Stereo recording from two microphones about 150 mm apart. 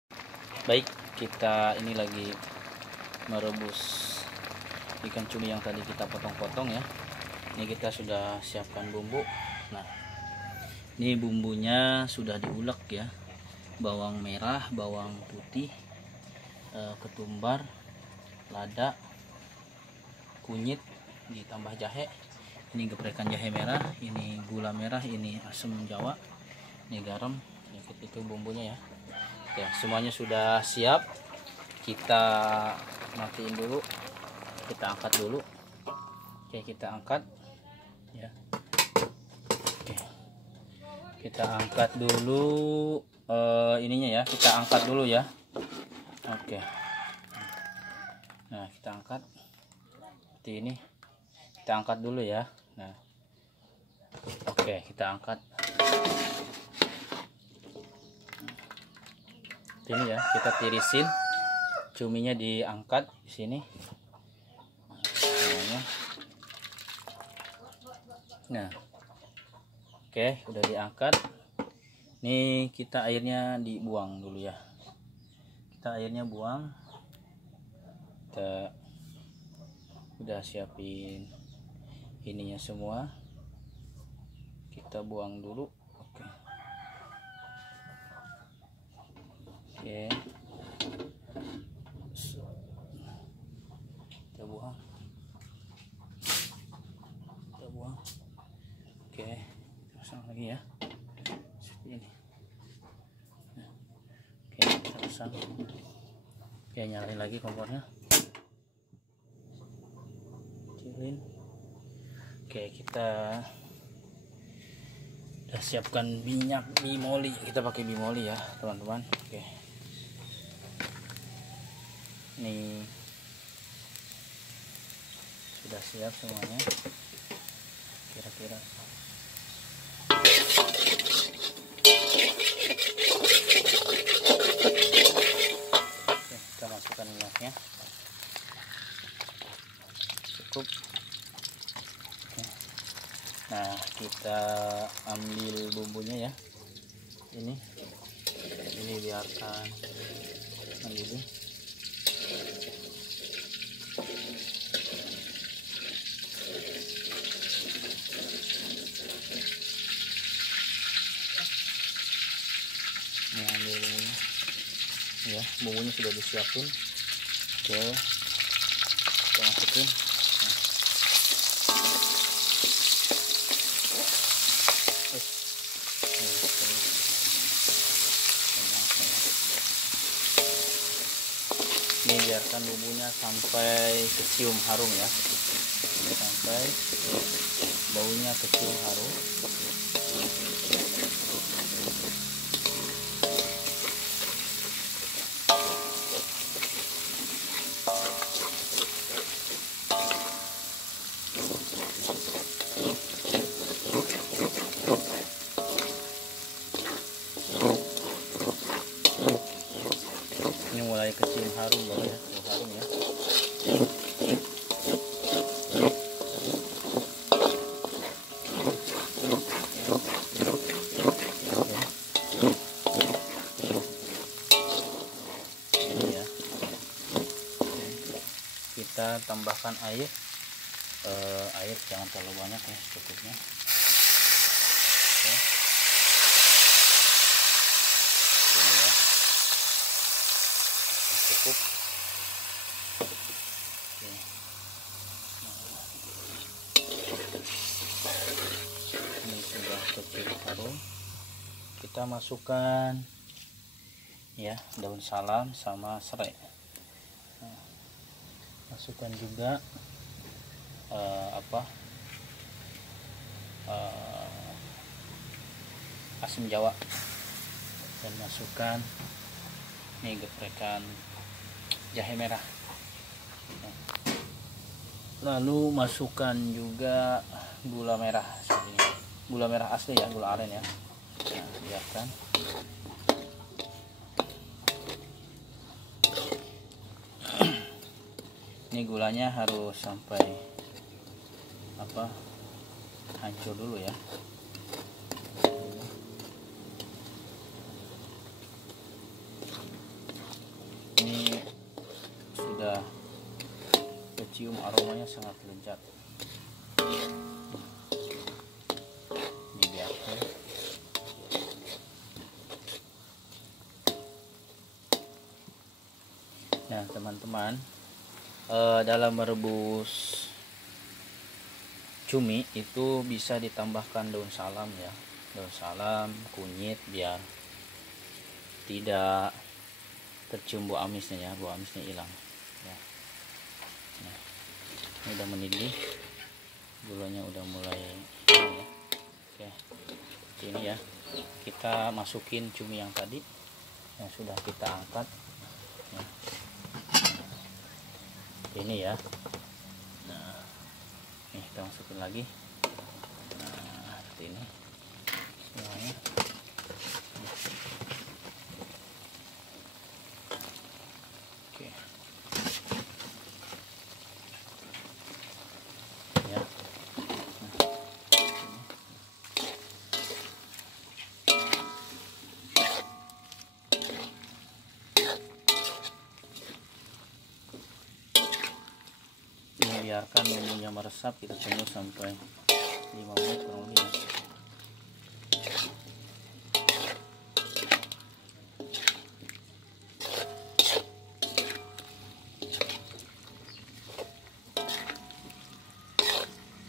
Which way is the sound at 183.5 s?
5° left (ahead or behind).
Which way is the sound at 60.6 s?
10° left (ahead or behind).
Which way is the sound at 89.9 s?
15° left (ahead or behind).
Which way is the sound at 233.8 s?
15° right (ahead or behind).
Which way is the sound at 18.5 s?
Centre (ahead or behind).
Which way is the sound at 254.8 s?
5° right (ahead or behind).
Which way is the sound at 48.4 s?
10° left (ahead or behind).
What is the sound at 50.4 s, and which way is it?
Speech, centre (ahead or behind).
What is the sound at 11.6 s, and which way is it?
Speech, centre (ahead or behind).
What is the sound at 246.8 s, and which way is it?
Stir, 5° left (ahead or behind).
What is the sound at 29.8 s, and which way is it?
Speech, 5° left (ahead or behind).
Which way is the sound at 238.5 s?
15° right (ahead or behind).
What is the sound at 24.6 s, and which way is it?
Speech, 5° right (ahead or behind).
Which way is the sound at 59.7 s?
10° left (ahead or behind).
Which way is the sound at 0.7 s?
Centre (ahead or behind).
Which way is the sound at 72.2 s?
15° left (ahead or behind).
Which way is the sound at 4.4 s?
20° right (ahead or behind).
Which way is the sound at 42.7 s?
10° left (ahead or behind).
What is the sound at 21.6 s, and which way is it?
Speech, 5° left (ahead or behind).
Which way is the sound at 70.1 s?
10° right (ahead or behind).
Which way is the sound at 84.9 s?
10° left (ahead or behind).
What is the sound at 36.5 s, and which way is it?
Speech, 10° left (ahead or behind).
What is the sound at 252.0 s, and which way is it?
Speech, 15° right (ahead or behind).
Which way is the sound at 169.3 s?
20° left (ahead or behind).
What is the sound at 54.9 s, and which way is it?
Speech, 10° left (ahead or behind).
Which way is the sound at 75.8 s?
10° right (ahead or behind).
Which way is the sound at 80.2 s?
10° left (ahead or behind).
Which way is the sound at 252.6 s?
30° right (ahead or behind).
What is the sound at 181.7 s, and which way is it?
Stir, 5° left (ahead or behind).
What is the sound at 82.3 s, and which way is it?
Speech, 5° left (ahead or behind).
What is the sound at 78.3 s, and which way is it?
Speech, 10° left (ahead or behind).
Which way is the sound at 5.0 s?
Centre (ahead or behind).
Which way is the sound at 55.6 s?
25° left (ahead or behind).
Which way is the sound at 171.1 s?
25° left (ahead or behind).